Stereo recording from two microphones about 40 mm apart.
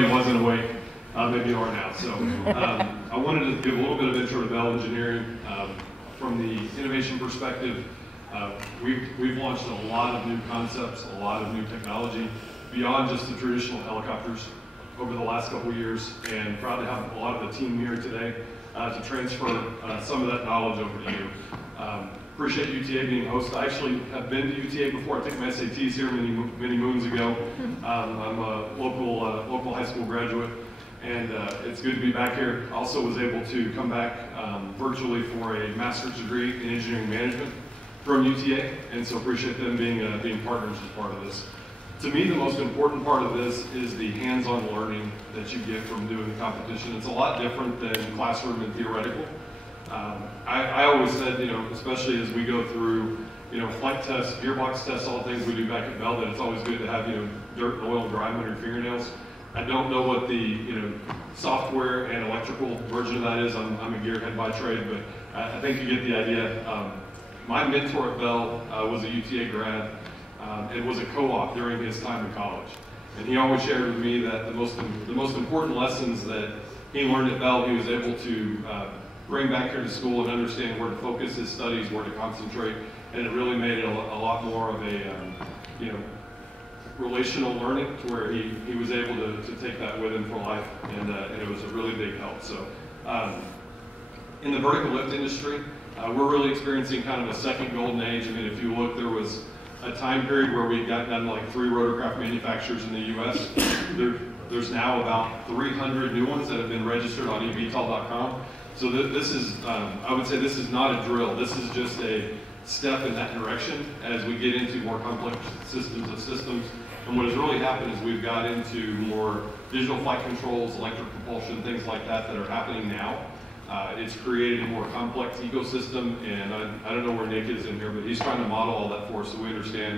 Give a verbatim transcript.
wasn't awake, uh, maybe are now. So um, I wanted to give a little bit of intro to Bell Engineering. Um, from the innovation perspective, uh, we've, we've launched a lot of new concepts, a lot of new technology, beyond just the traditional helicopters over the last couple of years, and proud to have a lot of the team here today uh, to transfer uh, some of that knowledge over to you. Um, appreciate U T A being host. I actually have been to U T A before. I took my S A Ts here many, many moons ago. Um, I'm a local, uh, local high school graduate, and uh, it's good to be back here. Also was able to come back um, virtually for a master's degree in engineering management from U T A, and so appreciate them being, uh, being partners as part of this. To me, the most important part of this is the hands-on learning that you get from doing the competition. It's a lot different than classroom and theoretical. Um, I, I always said, you know, especially as we go through, you know, flight tests, gearbox tests, all the things we do back at Bell, that it's always good to have, you know, dirt and oil dry under your fingernails. I don't know what the, you know, software and electrical version of that is. I'm, I'm a gearhead by trade, but I, I think you get the idea. Um, my mentor at Bell uh, was a U T A grad. Um, and was a co-op during his time in college. And he always shared with me that the most, the most important lessons that he learned at Bell, he was able to uh, bring back here to school and understand where to focus his studies, where to concentrate, and it really made it a, a lot more of a um, you know, relational learning, to where he, he was able to, to take that with him for life, and, uh, and it was a really big help. So um, in the vertical lift industry, uh, we're really experiencing kind of a second golden age. I mean, if you look, there was a time period where we got down to like three rotorcraft manufacturers in the U S There, there's now about three hundred new ones that have been registered on E V T O L dot com. So th this is, um, I would say this is not a drill. This is just a step in that direction as we get into more complex systems of systems. And what has really happened is we've got into more digital flight controls, electric propulsion, things like that that are happening now. Uh, it's created a more complex ecosystem, and I, I don't know where Nick is in here, but he's trying to model all that for us so we understand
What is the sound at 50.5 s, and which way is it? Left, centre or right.
A man's voice, centre.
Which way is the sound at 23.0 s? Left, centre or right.
Centre.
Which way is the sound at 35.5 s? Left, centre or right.
Centre.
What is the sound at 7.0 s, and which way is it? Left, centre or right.
A man's voice, centre.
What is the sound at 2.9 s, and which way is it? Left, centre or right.
A man's voice, centre.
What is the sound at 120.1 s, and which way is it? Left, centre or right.
Speech, centre.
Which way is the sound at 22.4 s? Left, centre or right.
Centre.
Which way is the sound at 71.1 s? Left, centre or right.
Centre.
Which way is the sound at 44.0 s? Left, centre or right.
Centre.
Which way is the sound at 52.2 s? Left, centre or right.
Centre.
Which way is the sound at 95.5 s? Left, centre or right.
Centre.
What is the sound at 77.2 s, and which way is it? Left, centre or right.
A man's voice, centre.